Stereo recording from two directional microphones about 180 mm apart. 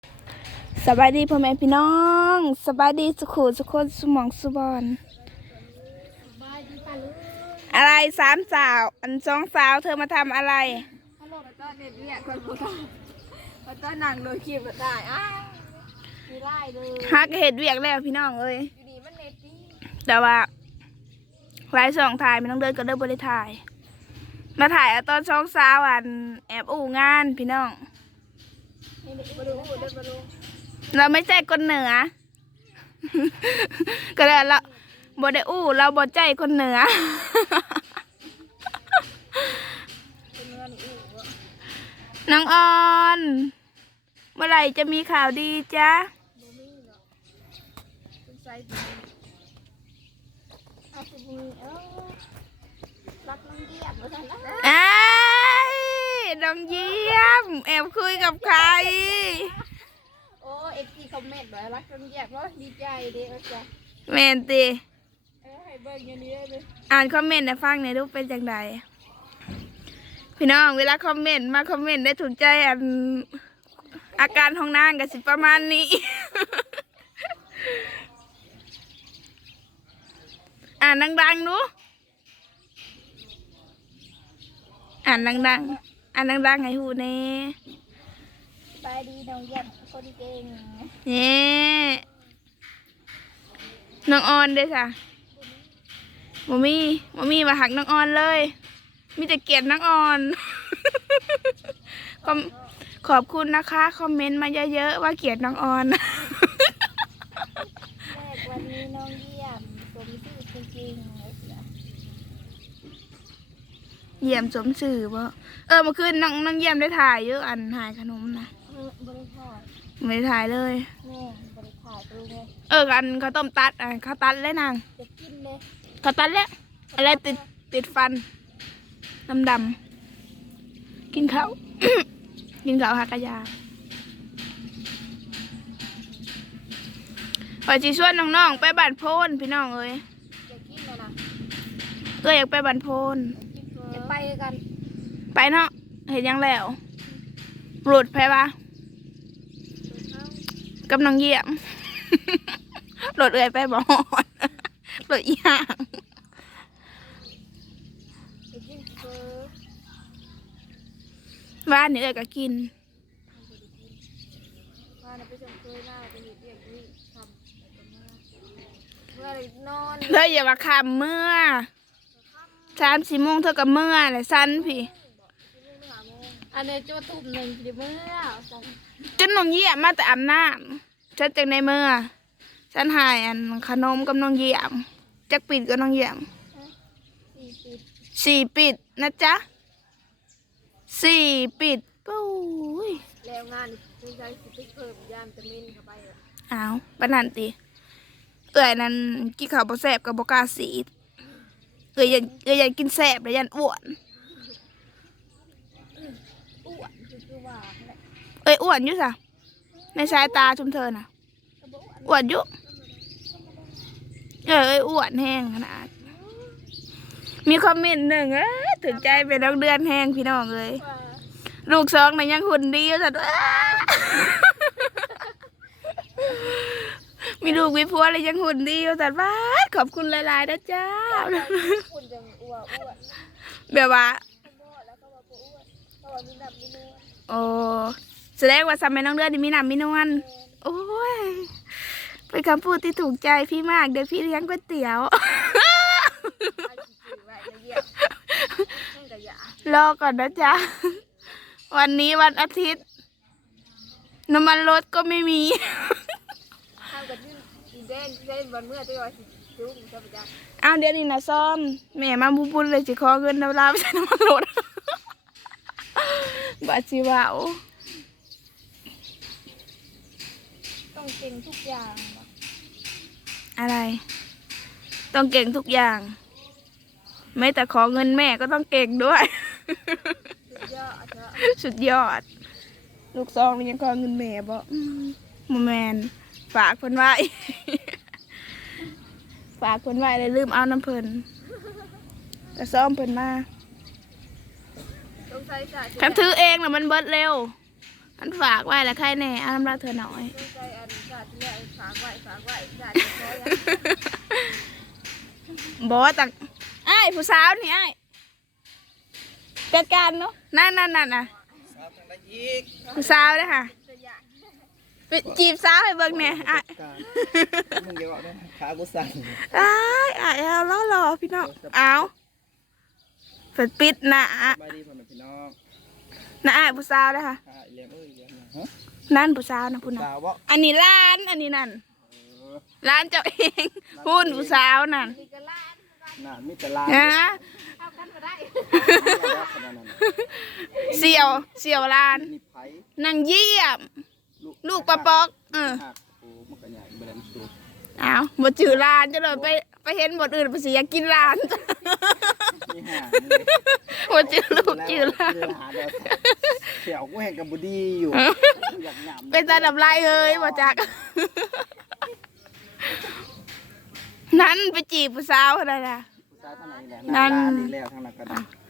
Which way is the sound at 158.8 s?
Centre (ahead or behind).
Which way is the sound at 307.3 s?
10° right (ahead or behind).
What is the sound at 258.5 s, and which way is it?
Speech, 10° right (ahead or behind).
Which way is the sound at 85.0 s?
5° right (ahead or behind).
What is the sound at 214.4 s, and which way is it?
Speech, 5° right (ahead or behind).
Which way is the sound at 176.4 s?
10° right (ahead or behind).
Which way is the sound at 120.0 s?
5° left (ahead or behind).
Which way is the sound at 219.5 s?
Centre (ahead or behind).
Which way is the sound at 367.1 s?
5° left (ahead or behind).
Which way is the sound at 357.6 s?
20° right (ahead or behind).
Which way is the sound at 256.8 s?
Centre (ahead or behind).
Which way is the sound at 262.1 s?
10° right (ahead or behind).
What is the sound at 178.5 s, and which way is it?
Speech, 50° right (ahead or behind).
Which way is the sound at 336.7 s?
5° left (ahead or behind).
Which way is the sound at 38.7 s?
Centre (ahead or behind).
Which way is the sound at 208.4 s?
5° right (ahead or behind).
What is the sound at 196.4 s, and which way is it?
A woman's voice, 10° left (ahead or behind).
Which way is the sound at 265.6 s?
10° left (ahead or behind).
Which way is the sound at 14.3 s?
30° right (ahead or behind).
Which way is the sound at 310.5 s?
10° right (ahead or behind).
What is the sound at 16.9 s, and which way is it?
A woman's voice, 15° right (ahead or behind).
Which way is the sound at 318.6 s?
55° right (ahead or behind).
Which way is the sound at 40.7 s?
45° right (ahead or behind).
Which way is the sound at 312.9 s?
10° right (ahead or behind).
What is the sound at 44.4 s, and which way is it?
Speech, 10° right (ahead or behind).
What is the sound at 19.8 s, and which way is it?
Speech, 5° right (ahead or behind).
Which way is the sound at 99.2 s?
Centre (ahead or behind).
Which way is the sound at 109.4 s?
30° right (ahead or behind).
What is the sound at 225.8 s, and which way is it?
Whimper, 20° left (ahead or behind).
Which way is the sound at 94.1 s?
5° right (ahead or behind).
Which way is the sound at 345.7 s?
5° left (ahead or behind).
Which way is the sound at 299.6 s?
10° left (ahead or behind).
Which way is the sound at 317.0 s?
15° right (ahead or behind).